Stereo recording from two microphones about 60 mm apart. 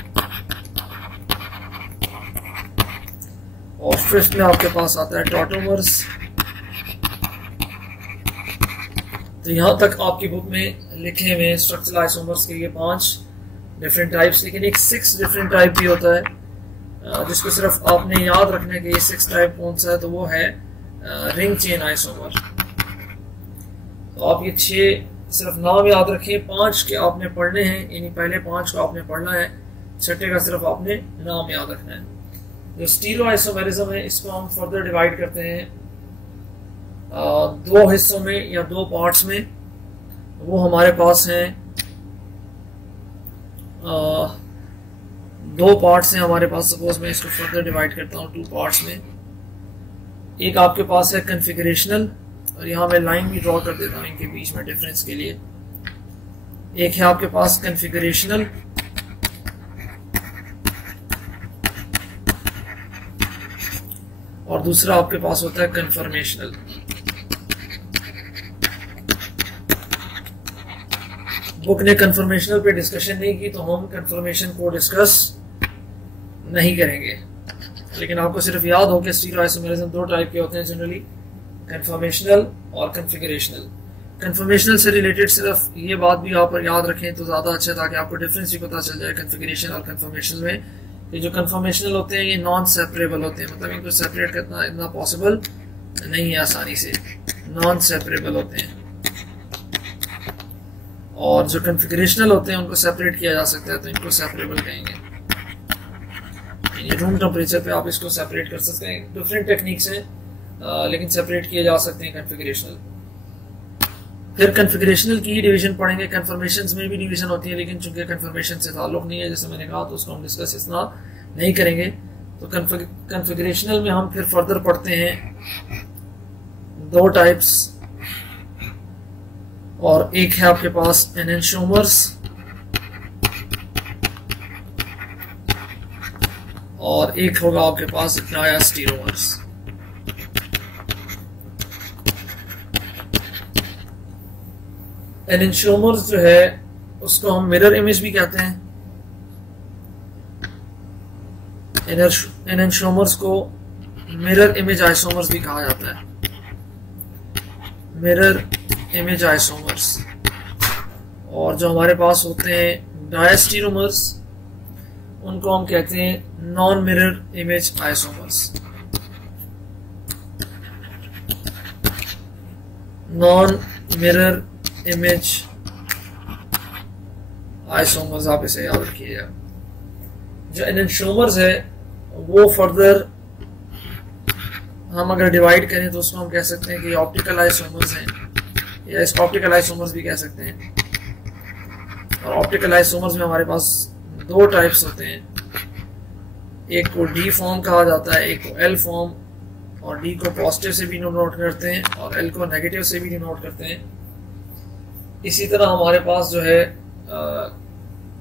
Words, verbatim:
और फिफ्थ में आपके पास आता है टॉटोमर्स। तो यहाँ तक आपकी बुक में लिखे हुए स्ट्रक्चरल आइसोमर्स के ये पांच डिफरेंट टाइप्स, लेकिन एक सिक्स डिफरेंट टाइप भी होता है जिसको सिर्फ आपने याद रखना है कि ये सिक्स टाइप कौन सा है, तो वो है रिंग चेन आइसोमर। तो आप ये छह सिर्फ नाम याद रखें, पांच के आपने पढ़ने हैं, यानी पहले पांच को आपने पढ़ना है, छठे का सिर्फ आपने नाम याद रखना है। जो स्टीरियो आइसोमेरिज्म है इसको हम फर्दर डिवाइड करते हैं आ, दो हिस्सों में या दो पार्ट्स में। वो हमारे पास हैं आ, दो पार्ट्स हैं हमारे पास। सपोज मैं इसको फर्दर डिवाइड करता हूँ टू पार्ट्स में। एक आपके पास है कन्फिगरेशनल, और यहाँ मैं लाइन भी ड्रॉ कर देता हूँ इनके बीच में डिफरेंस के लिए। एक है आपके पास कन्फिगरेशनल, और दूसरा आपके पास होता है कन्फर्मेशनल। बुक ने कन्फर्मेशनल पे डिस्कशन नहीं की, तो हम कन्फर्मेशन को डिस्कस नहीं करेंगे, लेकिन आपको सिर्फ याद हो कि स्टीरियो आइसोमेरिज्म दो टाइप के होते हैं जनरली, कन्फर्मेशनल और कन्फिगरेशनल। कन्फर्मेशनल से रिलेटेड सिर्फ ये बात भी आप याद रखें तो ज़्यादा अच्छा, ताकि आपको डिफरेंस भी पता चल जाए कन्फिगरेशन और कन्फर्मेशनल में। ये जो कन्फर्मेशनल होते हैं ये नॉन सेपरेबल होते हैं, मतलब इनको सेपरेट करना इतना पॉसिबल नहीं है आसानी से, नॉन सेपरेबल होते हैं। और जो कन्फिगरेशनल होते हैं उनको सेपरेट किया जा सकता है, तो इनको सेपरेबल कहेंगे। रूम टेम्परेचर पे आप इसको सेपरेट कर सकते हैं, डिफरेंट टेक्निक्स हैं, लेकिन सेपरेट किए जा सकते हैं कन्फिगरेशनल। फिर कन्फिगरेशनल की डिवीजन पढ़ेंगे। कन्फर्मेशन में भी डिवीजन होती है, लेकिन चूंकि कन्फर्मेशन से ताल्लुक नहीं है जैसे मैंने कहा, तो उसको हम डिस्कस इतना नहीं करेंगे। तो कन्फिगरेशनल में हम फिर फर्दर पढ़ते हैं दो टाइप्स, और एक है आपके पास एनेंशोमर्स और एक होगा आपके पास डायास्टीरोमर्स। एनेंशोमर्स जो है उसको हम मिरर इमेज भी कहते हैं। एनेंशोमर्स को मिरर इमेज आइसोमर्स भी कहा जाता है, मिरर इमेज आइसोमर्स। और जो हमारे पास होते हैं डायस्टीरोमर्स, उनको हम कहते हैं non mirror image isomers, non mirror image isomers, आप इसे याद रखिएगा। जो एनेंशोमर्स है वो फर्दर हम अगर डिवाइड करें तो उसको हम कह सकते हैं कि ऑप्टिकल आइसोमर्स हैं, या इसको ऑप्टिकल आइसोमर्स भी कह सकते हैं। और ऑप्टिकल आइसोमर्स में हमारे पास दो टाइप्स होते हैं, एक को डी फॉर्म कहा जाता है, एक को एल फॉर्म। और डी को पॉजिटिव से भी नोट करते हैं और एल को नेगेटिव से भी नोट करते हैं। इसी तरह हमारे पास जो है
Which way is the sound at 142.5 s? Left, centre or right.
Left.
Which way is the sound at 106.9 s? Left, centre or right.
Centre.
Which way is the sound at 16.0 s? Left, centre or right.
Centre.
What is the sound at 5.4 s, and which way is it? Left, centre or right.
Speech, right.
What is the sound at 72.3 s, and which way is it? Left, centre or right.
Speech, centre.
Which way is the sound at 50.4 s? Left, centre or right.
Right.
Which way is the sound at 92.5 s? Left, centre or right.
Centre.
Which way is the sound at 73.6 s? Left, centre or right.
Centre.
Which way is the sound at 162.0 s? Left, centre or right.
Centre.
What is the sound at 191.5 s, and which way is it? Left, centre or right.
Scratch, left.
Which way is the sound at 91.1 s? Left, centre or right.
Right.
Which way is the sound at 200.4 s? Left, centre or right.
Centre.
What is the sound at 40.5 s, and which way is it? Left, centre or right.
Speech, right.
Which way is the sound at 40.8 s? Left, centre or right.
Centre.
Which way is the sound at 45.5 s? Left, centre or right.
Centre.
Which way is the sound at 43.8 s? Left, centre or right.
Centre.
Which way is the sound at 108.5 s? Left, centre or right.
Centre.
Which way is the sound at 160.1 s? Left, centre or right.
Centre.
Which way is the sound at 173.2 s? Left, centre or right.
Centre.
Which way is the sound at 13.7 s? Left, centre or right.
Right.